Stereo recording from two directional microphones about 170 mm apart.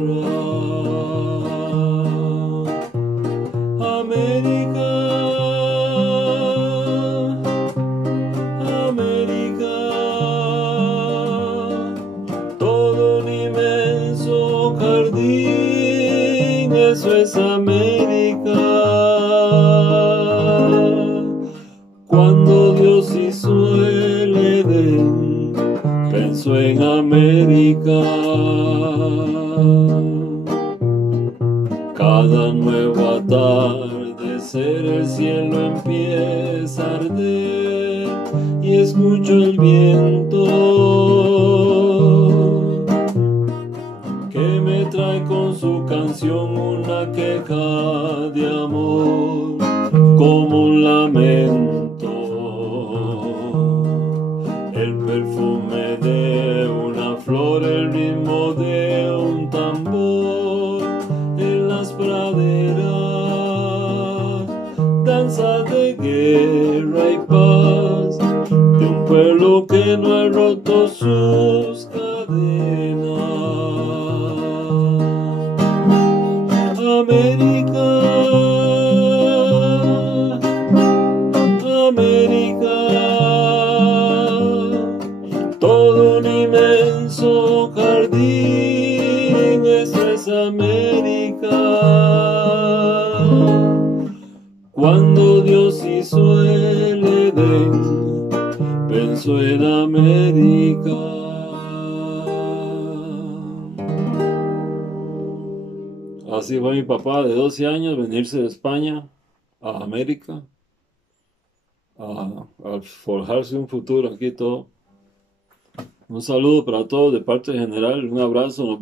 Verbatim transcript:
America, América, todo un inmenso jardín, eso es América. Cuando Dios hizo el Edén, pensó en América. Cada nuevo atardecer el cielo empieza a arder y escucho el viento que me trae con su canción una queja de amor como un lamento, el perfume de una flor, el ritmo de un tambor en las praderas, danza de guerra y paz de un pueblo que no ha roto sus cadenas. América, América, todo un inmenso jardín, eso es América. Cuando Dios hizo el Edén, pensó en América. Así fue mi papá de doce años venirse de España a América a, a forjarse un futuro aquí todo. Un saludo para todos de parte general, un abrazo.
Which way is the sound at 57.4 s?
Centre (ahead or behind).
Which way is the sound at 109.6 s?
Centre (ahead or behind).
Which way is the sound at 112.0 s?
Centre (ahead or behind).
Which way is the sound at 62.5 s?
Centre (ahead or behind).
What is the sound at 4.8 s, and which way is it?
Music, 5° left (ahead or behind).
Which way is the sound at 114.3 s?
5° right (ahead or behind).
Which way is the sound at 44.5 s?
Centre (ahead or behind).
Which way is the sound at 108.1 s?
55° right (ahead or behind).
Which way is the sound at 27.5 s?
40° right (ahead or behind).